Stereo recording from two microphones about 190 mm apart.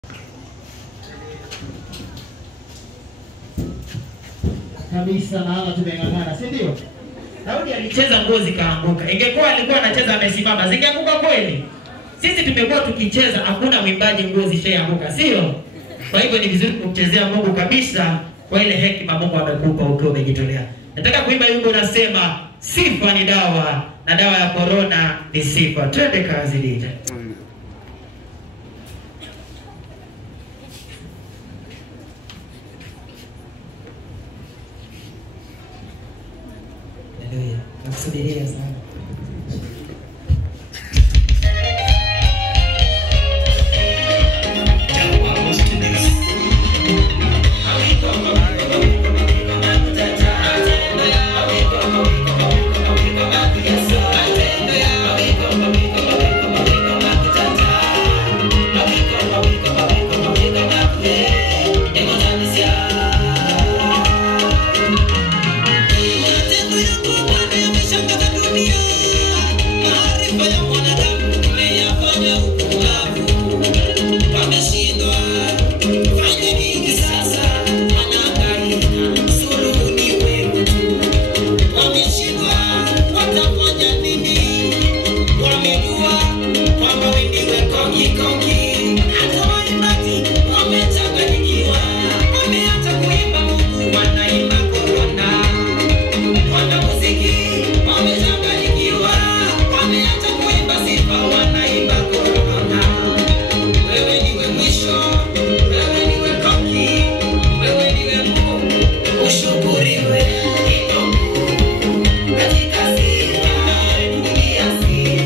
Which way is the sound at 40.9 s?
60° right (ahead or behind).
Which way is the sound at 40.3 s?
55° right (ahead or behind).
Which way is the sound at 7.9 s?
60° right (ahead or behind).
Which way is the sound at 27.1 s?
5° left (ahead or behind).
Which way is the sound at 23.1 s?
60° right (ahead or behind).